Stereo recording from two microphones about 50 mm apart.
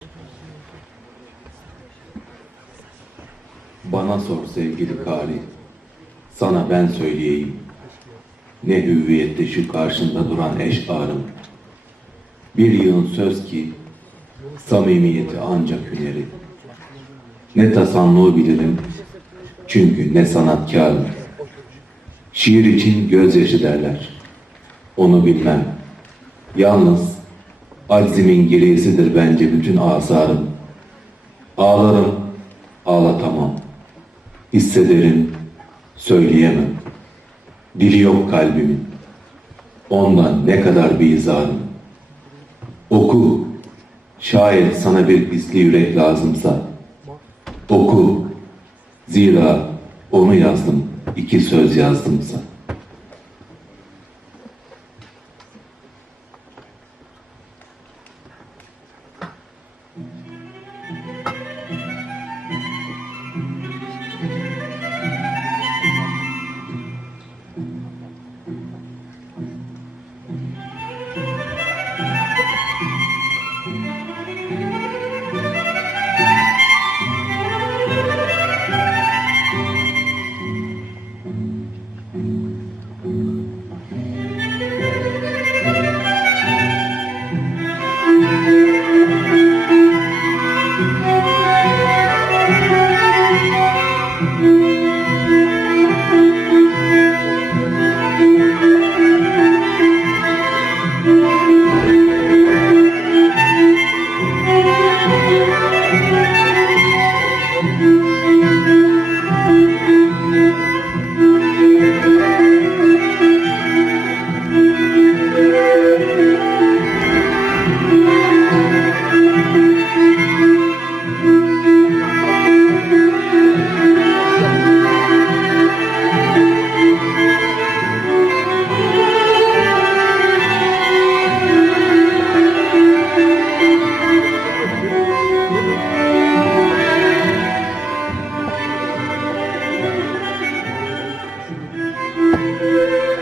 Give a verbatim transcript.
Bana sor sevgili Kari, sana ben söyleyeyim. Ne hüviyette şu karşında duran eşarım. Bir yığın söz ki, samimiyeti ancak hüneri. Ne tasanlığı bilirim, çünkü ne sanatkarım. Şiir için gözyaşı derler, onu bilmem. Yalnız aczimin gereğisidir bence bütün asarım. Ağlarım, ağlatamam. Hissederim, söyleyemem. Dili yok kalbimin. Ondan ne kadar bizarım. Oku, şayet sana bir pisli yürek lazımsa. Oku, zira onu yazdım, iki söz yazdımsa.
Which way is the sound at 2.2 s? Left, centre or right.
Centre.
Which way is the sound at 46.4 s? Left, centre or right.
Right.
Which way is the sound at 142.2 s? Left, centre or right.
Centre.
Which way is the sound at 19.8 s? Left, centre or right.
Centre.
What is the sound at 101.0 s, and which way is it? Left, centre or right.
Music, centre.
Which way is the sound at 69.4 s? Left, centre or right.
Right.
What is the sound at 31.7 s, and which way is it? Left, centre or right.
A man's voice, centre.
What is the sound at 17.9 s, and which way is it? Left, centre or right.
A man's voice, centre.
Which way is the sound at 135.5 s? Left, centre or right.
Centre.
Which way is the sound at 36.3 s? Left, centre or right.
Centre.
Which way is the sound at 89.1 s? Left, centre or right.
Centre.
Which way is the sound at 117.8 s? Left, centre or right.
Centre.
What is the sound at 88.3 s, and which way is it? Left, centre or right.
Music, right.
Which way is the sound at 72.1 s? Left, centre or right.
Centre.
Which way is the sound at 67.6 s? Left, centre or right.
Right.